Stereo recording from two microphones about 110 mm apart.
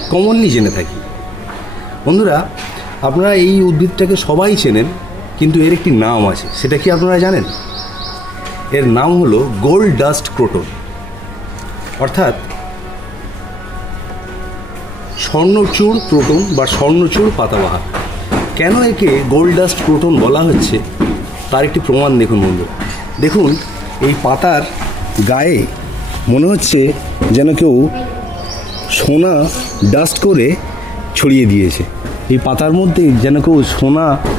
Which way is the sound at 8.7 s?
40° left (ahead or behind).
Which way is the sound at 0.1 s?
40° left (ahead or behind).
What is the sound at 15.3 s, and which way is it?
Speech, 40° left (ahead or behind).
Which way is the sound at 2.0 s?
40° left (ahead or behind).